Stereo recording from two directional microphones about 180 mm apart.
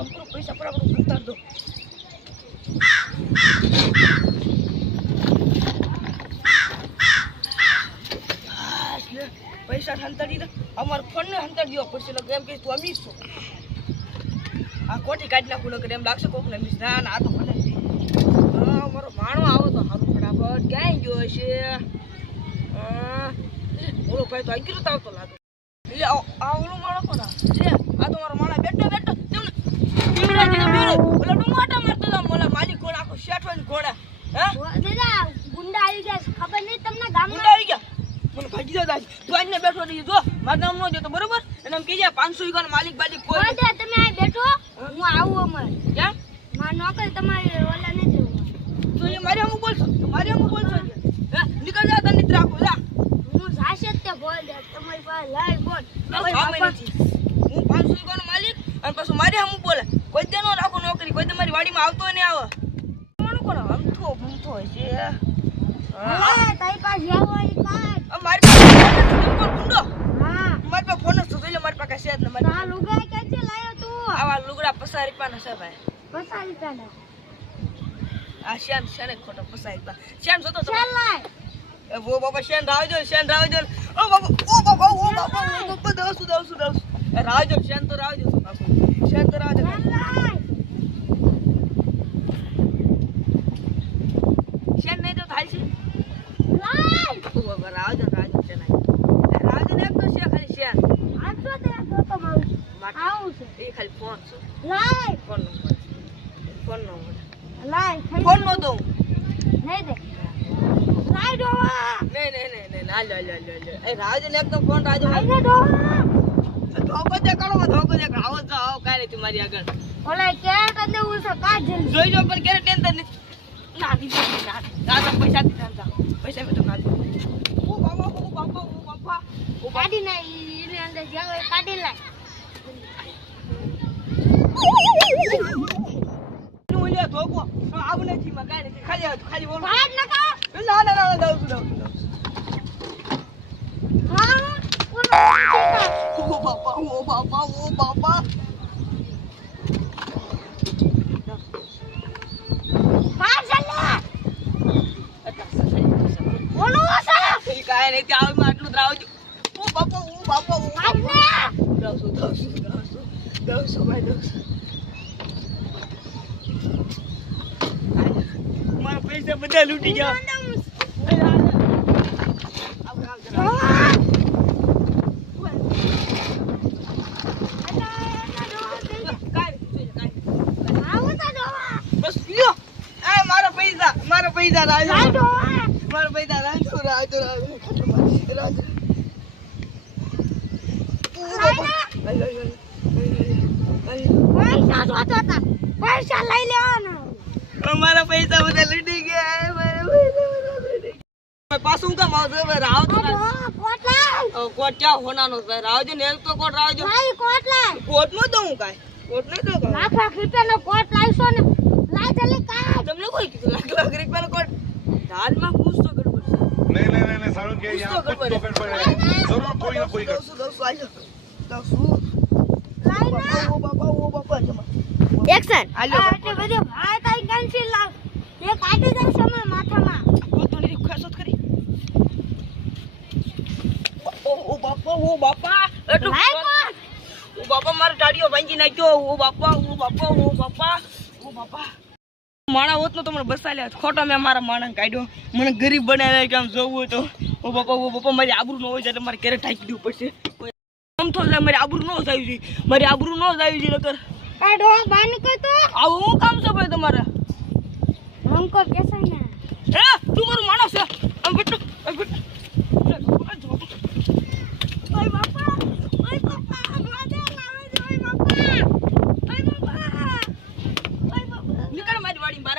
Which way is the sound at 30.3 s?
Centre (ahead or behind).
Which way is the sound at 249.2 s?
20° right (ahead or behind).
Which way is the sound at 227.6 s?
10° left (ahead or behind).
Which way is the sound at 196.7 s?
15° left (ahead or behind).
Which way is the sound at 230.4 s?
10° right (ahead or behind).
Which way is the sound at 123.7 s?
Centre (ahead or behind).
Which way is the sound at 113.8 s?
20° right (ahead or behind).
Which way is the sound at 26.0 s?
10° right (ahead or behind).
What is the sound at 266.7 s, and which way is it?
Children playing, 10° right (ahead or behind).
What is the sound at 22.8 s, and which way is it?
Vehicle, 10° right (ahead or behind).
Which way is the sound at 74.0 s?
10° right (ahead or behind).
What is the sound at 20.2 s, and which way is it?
Speech, 15° right (ahead or behind).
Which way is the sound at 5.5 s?
10° right (ahead or behind).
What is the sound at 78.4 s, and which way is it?
Speech, 10° right (ahead or behind).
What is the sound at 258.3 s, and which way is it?
Speech, 35° left (ahead or behind).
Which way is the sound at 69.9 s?
Centre (ahead or behind).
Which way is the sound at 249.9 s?
Centre (ahead or behind).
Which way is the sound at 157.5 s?
10° right (ahead or behind).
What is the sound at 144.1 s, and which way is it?
Honk, 5° left (ahead or behind).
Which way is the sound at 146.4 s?
25° right (ahead or behind).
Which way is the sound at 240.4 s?
10° right (ahead or behind).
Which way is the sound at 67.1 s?
5° left (ahead or behind).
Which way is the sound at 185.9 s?
15° right (ahead or behind).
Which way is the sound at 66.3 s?
20° left (ahead or behind).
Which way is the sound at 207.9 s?
10° right (ahead or behind).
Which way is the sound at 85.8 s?
15° right (ahead or behind).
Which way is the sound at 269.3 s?
10° right (ahead or behind).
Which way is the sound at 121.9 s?
20° right (ahead or behind).